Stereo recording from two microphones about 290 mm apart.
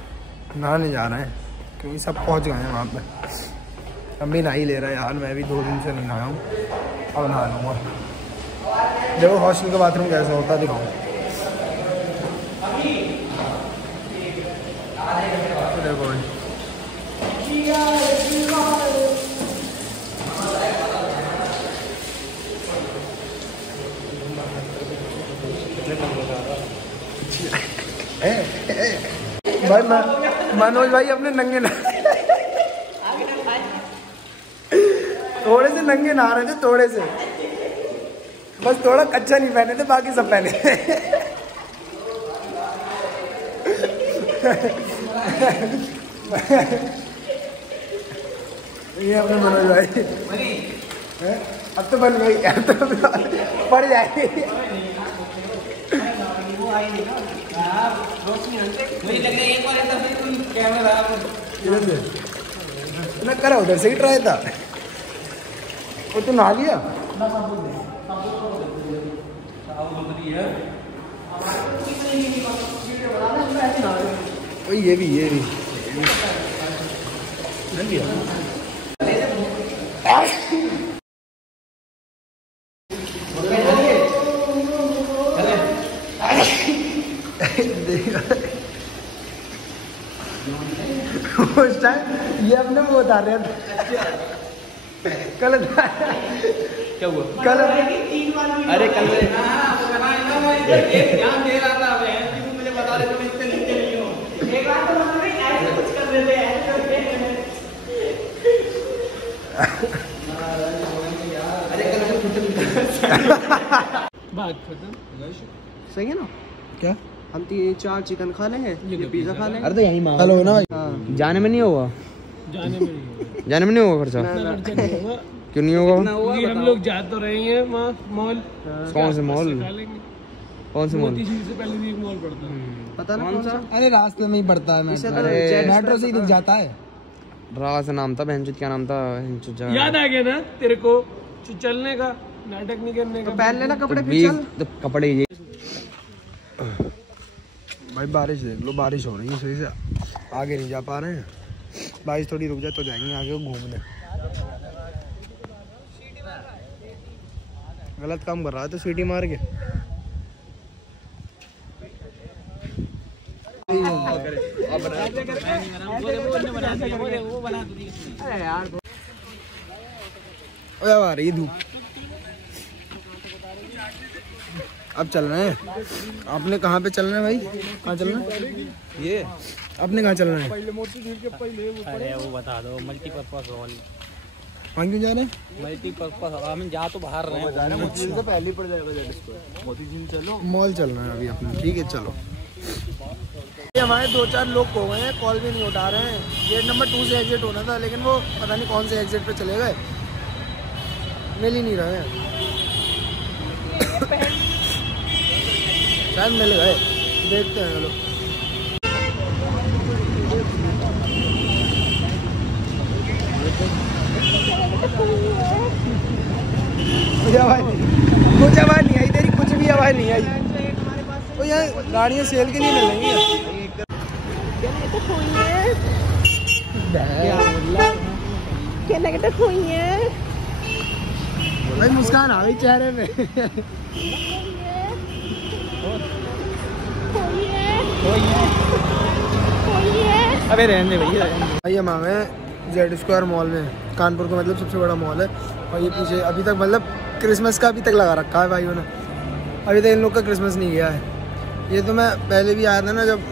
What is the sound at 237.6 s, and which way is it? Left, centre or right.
Vehicle, right.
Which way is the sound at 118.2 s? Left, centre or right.
Centre.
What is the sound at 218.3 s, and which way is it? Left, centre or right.
Vehicle, centre.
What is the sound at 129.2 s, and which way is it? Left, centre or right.
A man's voice, centre.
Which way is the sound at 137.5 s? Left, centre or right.
Centre.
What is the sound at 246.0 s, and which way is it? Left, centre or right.
Speech, centre.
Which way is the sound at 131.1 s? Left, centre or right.
Centre.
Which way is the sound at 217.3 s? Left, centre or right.
Centre.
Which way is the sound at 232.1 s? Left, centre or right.
Centre.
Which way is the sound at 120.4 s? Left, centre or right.
Centre.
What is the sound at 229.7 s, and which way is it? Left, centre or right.
Speech, centre.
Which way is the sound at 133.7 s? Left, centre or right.
Centre.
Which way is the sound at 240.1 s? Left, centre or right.
Right.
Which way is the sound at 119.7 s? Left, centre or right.
Centre.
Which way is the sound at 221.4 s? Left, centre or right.
Centre.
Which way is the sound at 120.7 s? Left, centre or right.
Centre.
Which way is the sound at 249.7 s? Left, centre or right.
Centre.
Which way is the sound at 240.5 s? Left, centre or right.
Centre.